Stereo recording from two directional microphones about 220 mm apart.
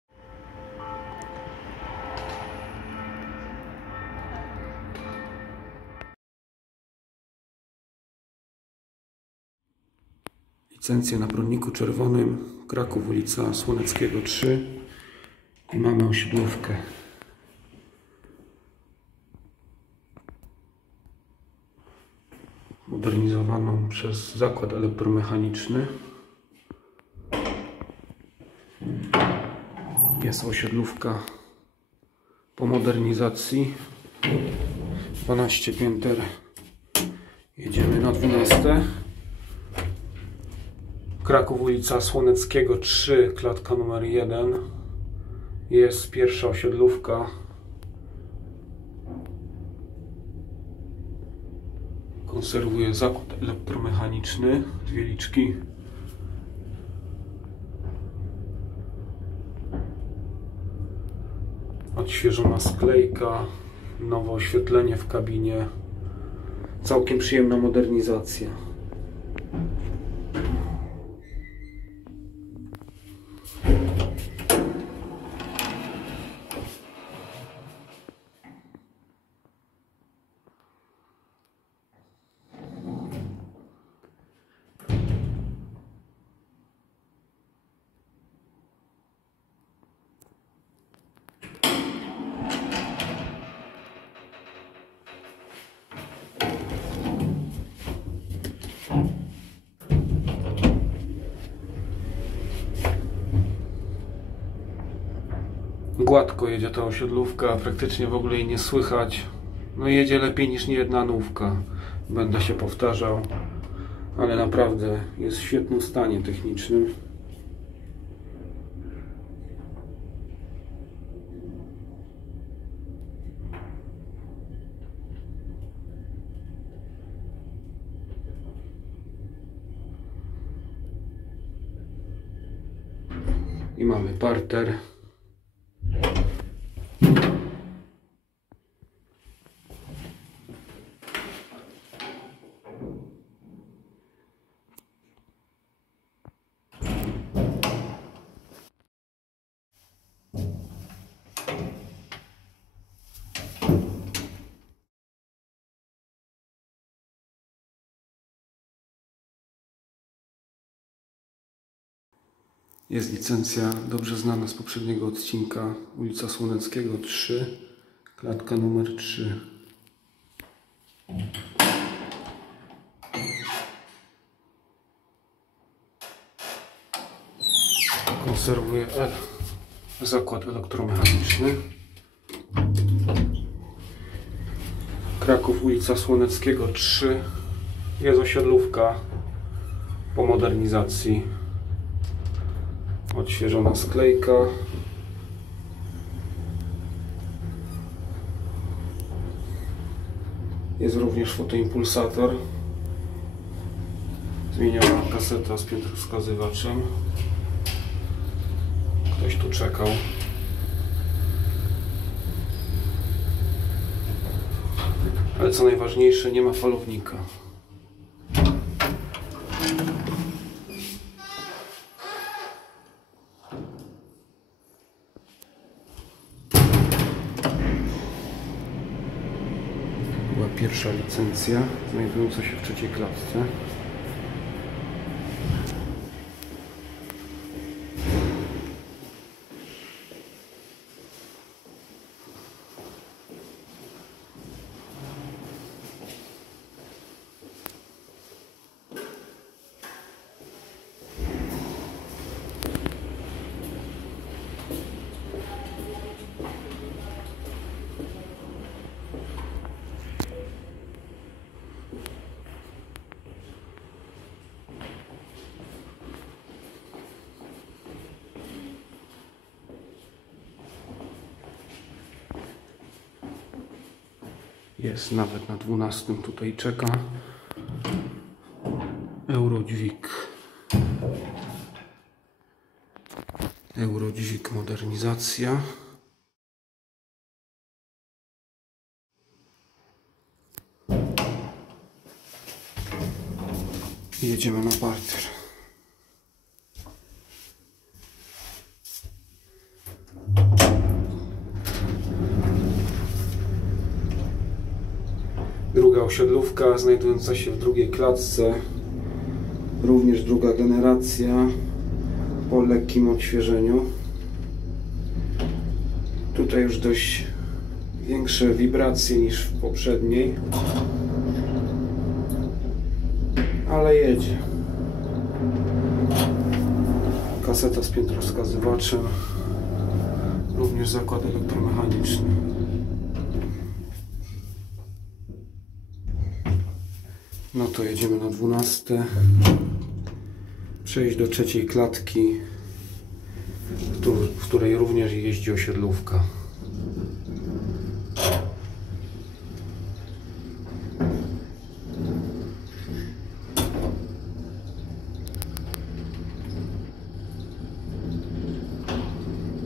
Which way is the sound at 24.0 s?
5° right (ahead or behind).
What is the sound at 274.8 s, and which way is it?
Speech, 15° left (ahead or behind).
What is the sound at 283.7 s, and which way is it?
Speech, centre (ahead or behind).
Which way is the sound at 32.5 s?
5° right (ahead or behind).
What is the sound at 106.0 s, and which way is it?
Speech, 5° right (ahead or behind).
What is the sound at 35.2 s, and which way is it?
Speech, 20° right (ahead or behind).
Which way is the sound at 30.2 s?
15° right (ahead or behind).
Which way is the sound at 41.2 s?
5° right (ahead or behind).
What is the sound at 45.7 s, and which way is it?
Speech, 5° right (ahead or behind).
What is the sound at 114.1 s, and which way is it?
Speech, centre (ahead or behind).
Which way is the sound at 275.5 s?
5° left (ahead or behind).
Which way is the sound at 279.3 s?
Centre (ahead or behind).